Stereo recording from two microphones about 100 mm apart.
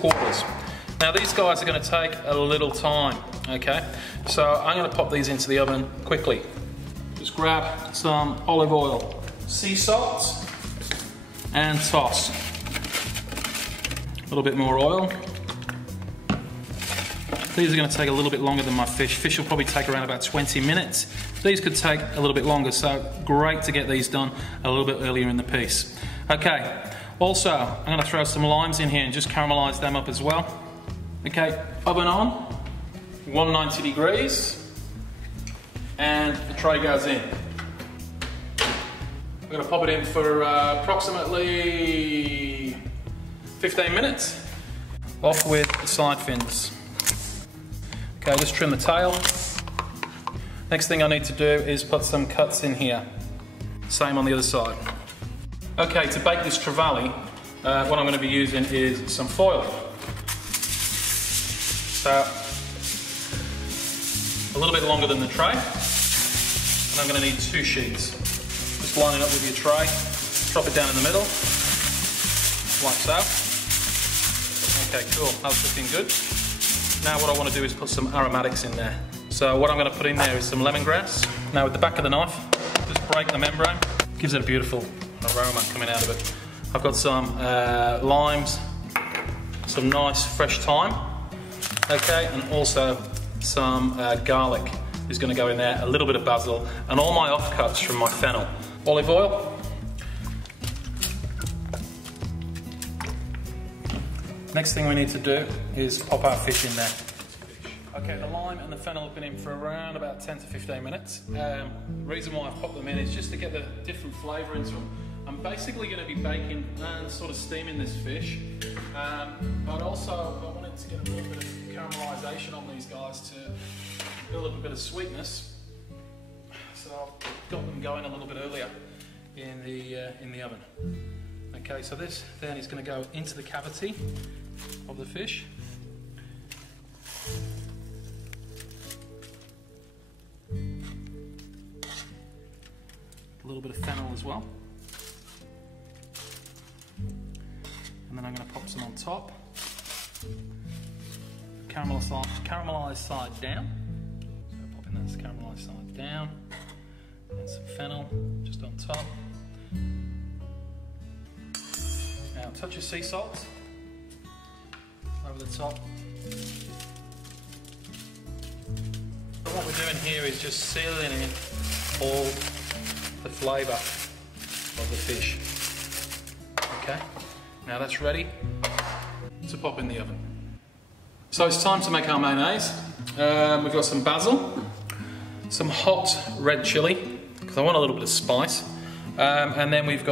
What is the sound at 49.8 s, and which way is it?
Chopping, centre (ahead or behind).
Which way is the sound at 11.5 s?
5° left (ahead or behind).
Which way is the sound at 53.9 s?
5° left (ahead or behind).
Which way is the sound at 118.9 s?
Centre (ahead or behind).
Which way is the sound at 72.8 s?
5° left (ahead or behind).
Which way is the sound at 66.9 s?
Centre (ahead or behind).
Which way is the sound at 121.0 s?
5° right (ahead or behind).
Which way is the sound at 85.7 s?
Centre (ahead or behind).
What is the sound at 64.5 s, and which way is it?
A man's voice, 5° right (ahead or behind).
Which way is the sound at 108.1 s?
25° right (ahead or behind).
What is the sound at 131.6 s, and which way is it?
Speech, centre (ahead or behind).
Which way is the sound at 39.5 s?
Centre (ahead or behind).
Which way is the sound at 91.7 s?
5° left (ahead or behind).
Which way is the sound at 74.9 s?
5° left (ahead or behind).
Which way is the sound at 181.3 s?
Centre (ahead or behind).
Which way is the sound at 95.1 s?
5° left (ahead or behind).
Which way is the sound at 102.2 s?
Centre (ahead or behind).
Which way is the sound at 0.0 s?
Centre (ahead or behind).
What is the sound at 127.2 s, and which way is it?
Speech, centre (ahead or behind).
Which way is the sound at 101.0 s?
15° left (ahead or behind).